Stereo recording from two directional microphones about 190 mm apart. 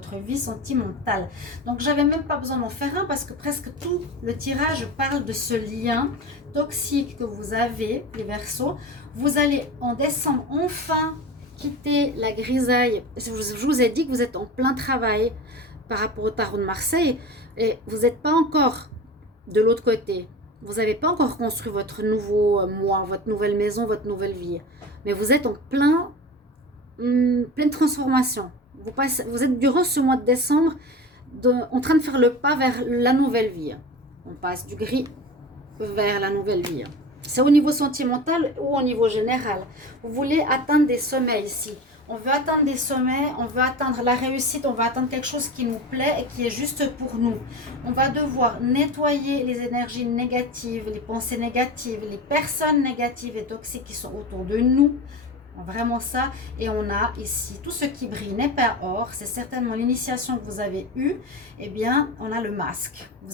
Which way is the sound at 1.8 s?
50° right (ahead or behind).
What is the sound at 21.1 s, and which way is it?
Speech, 55° right (ahead or behind).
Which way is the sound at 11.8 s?
65° right (ahead or behind).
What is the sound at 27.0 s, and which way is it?
A woman's voice, 55° right (ahead or behind).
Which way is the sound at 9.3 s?
45° right (ahead or behind).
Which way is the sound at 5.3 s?
50° right (ahead or behind).